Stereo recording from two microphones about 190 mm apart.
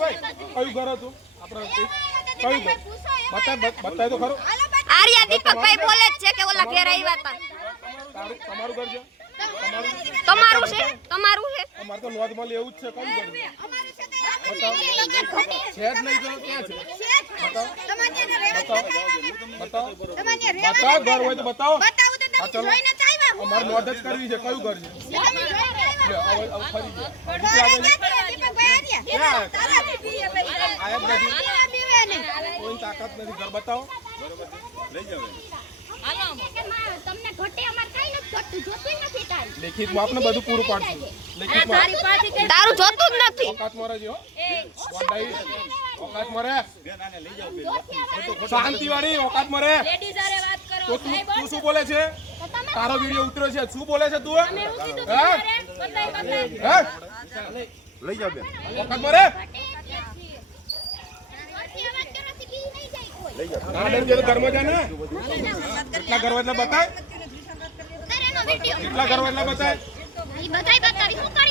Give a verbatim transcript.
કયું ઘર હતું આપણા કયું ઘર બતાય બતાય તો ખરો આર્યા દીપકભાઈ બોલે છે કે ઓલા ઘેર આવ્યા હતા તમારું ઘર છે તમારું છે તમારું છે અમાર તો નોંધમાં લેવું જ છે કયું ઘર છે જ નહીં તો ક્યાં છે બતાવો બતાવો બતાવો ઘર હોય તો બતાવો બતાવો તો તમે જોઈને ચાવ્યા અમાર નોંધ જ કરવી છે કયું ઘર છે લે હવે હવે ફરી ગયા દીપકભાઈ આર્યા તારાથી પીએ ભાઈ આયા નથી કોઈ તાકાત નથી ઘર બતાવો બરોબર લઈ જાવ હાલો તમને ઘટે અમાર કાઈ નથી ઘટતું જોતું નથી તારું લેખિતમાં આપને બધું પૂરું પાડશું લેખિતમાં તારી પાસે તારું જોતું જ નથી ઓકાત મારે જો વંડાઈ ઓકાત મારે બેન આને લઈ જાવ બેન શાંતિ વાળી ઓકાત મારે લેડીઝ આરે વાત કરો તો તું તું શું બોલે છે તારો વિડિયો ઉતર્યો છે શું બોલે છે તું હે હે લઈ જાવ બેન ઓકાત મારે ના ડર કે ઘરમાં જા ને કેટલા ઘર એટલે બતાય કેટલા ઘર એટલે બતાય ઈ બધાય બતાવી શું કરી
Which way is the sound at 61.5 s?
65° left (ahead or behind).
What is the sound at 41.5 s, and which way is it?
Speech, 70° left (ahead or behind).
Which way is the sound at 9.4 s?
80° left.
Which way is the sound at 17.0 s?
80° left.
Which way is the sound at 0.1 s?
70° left (ahead or behind).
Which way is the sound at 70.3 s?
75° left (ahead or behind).